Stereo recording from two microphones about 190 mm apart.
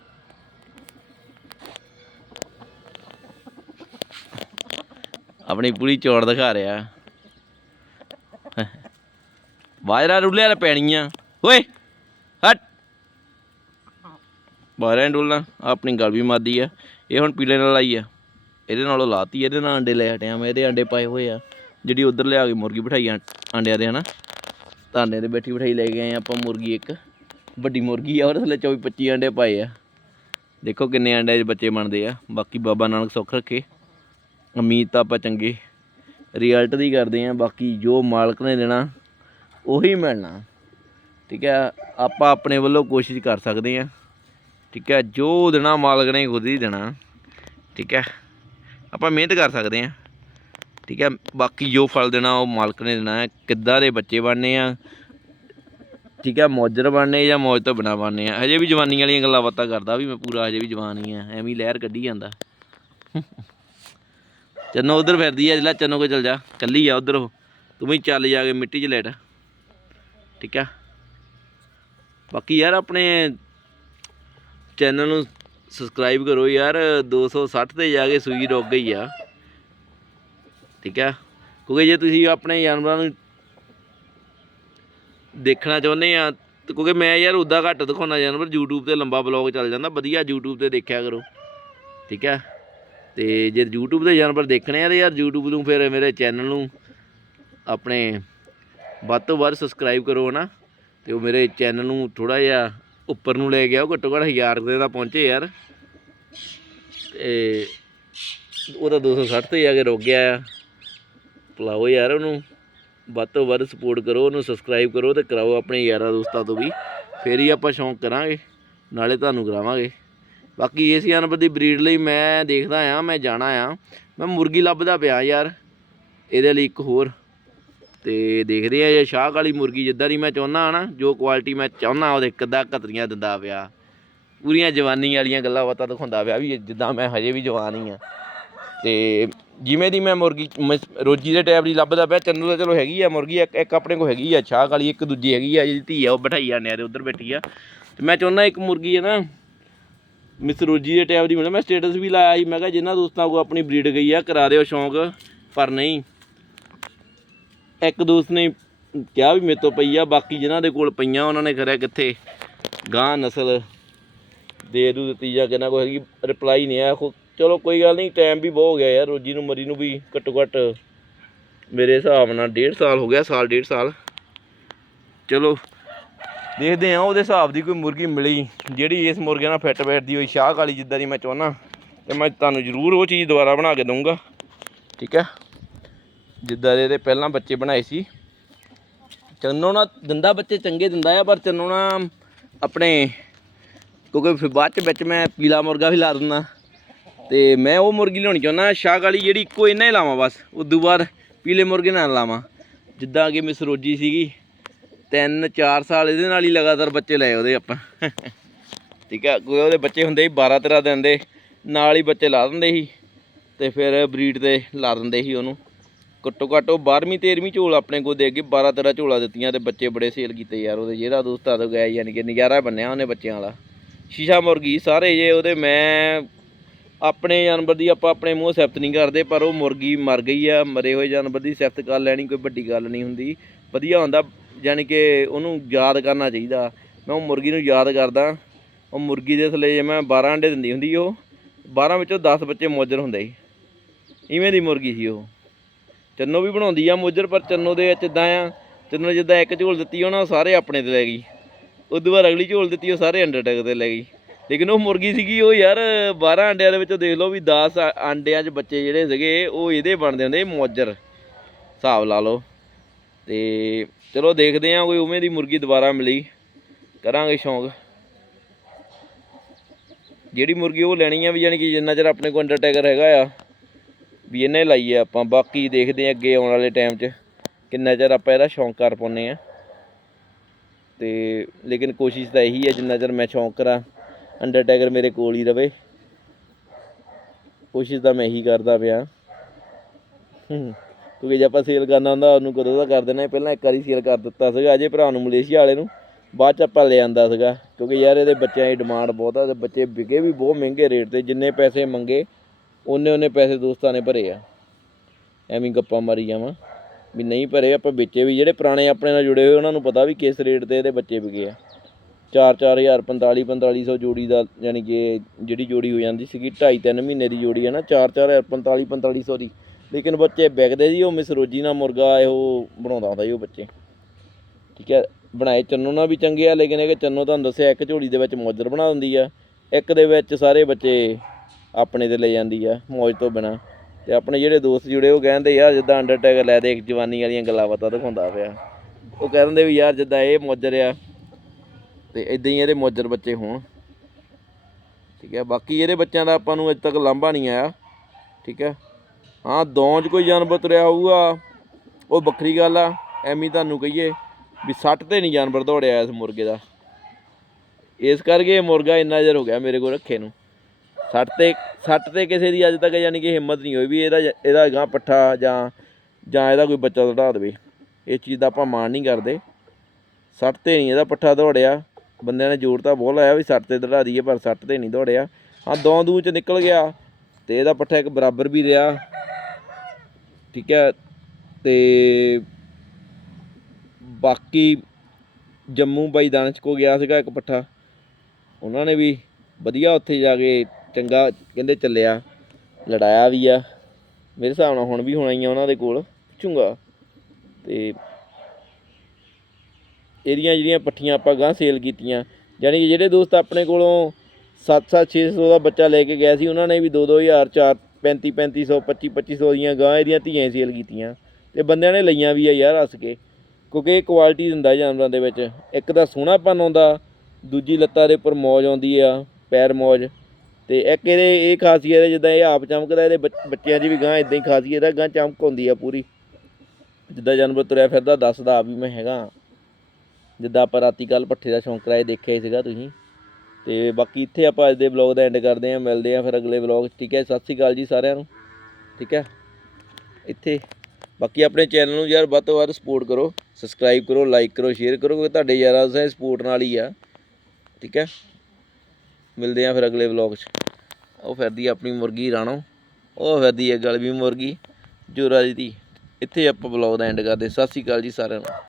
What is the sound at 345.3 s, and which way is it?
Speech, 20° right (ahead or behind).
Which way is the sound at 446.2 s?
15° left (ahead or behind).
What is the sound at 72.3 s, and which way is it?
Speech, 10° right (ahead or behind).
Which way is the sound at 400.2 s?
25° left (ahead or behind).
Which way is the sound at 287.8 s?
25° left (ahead or behind).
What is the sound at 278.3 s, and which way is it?
Speech, 40° right (ahead or behind).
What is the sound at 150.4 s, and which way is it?
Speech, 15° left (ahead or behind).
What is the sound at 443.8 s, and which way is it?
Speech, 15° left (ahead or behind).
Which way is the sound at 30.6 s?
10° left (ahead or behind).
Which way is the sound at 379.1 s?
65° right (ahead or behind).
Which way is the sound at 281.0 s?
40° right (ahead or behind).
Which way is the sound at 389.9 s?
30° left (ahead or behind).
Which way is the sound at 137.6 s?
15° left (ahead or behind).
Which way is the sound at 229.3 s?
5° right (ahead or behind).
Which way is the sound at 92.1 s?
10° right (ahead or behind).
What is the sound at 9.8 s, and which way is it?
A man's voice, 5° left (ahead or behind).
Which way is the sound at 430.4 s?
25° left (ahead or behind).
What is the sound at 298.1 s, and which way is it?
Speech, 25° left (ahead or behind).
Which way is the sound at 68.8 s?
5° right (ahead or behind).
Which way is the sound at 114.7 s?
5° right (ahead or behind).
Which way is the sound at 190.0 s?
25° left (ahead or behind).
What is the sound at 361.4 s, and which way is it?
Speech, 10° left (ahead or behind).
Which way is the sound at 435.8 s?
25° left (ahead or behind).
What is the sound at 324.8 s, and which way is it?
Speech, 25° left (ahead or behind).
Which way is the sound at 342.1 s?
20° right (ahead or behind).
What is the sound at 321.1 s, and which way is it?
Speech, 25° left (ahead or behind).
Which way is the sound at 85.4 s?
5° right (ahead or behind).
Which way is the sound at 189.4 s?
Centre (ahead or behind).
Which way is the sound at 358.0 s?
5° left (ahead or behind).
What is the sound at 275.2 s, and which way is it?
Speech, 5° left (ahead or behind).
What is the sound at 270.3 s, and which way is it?
A man's voice, 10° left (ahead or behind).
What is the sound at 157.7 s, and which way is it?
Speech, 5° left (ahead or behind).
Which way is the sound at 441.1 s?
10° left (ahead or behind).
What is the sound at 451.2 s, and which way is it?
Speech, centre (ahead or behind).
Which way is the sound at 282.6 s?
15° left (ahead or behind).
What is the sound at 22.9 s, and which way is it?
Speech, 10° left (ahead or behind).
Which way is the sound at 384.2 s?
25° left (ahead or behind).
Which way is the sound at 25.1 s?
15° right (ahead or behind).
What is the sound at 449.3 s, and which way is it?
Speech, 15° left (ahead or behind).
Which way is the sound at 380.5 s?
25° left (ahead or behind).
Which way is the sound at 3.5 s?
15° left (ahead or behind).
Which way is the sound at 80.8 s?
5° right (ahead or behind).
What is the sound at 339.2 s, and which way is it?
Speech, 15° right (ahead or behind).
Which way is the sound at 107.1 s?
5° right (ahead or behind).